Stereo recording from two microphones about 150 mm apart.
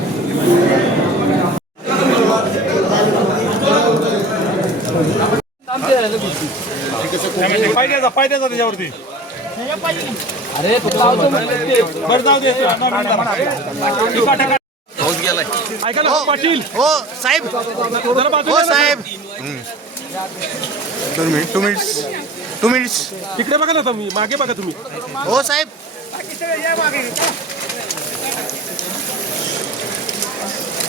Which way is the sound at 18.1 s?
40° right (ahead or behind).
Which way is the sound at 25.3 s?
Centre (ahead or behind).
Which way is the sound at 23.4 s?
35° right (ahead or behind).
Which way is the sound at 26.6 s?
90° left.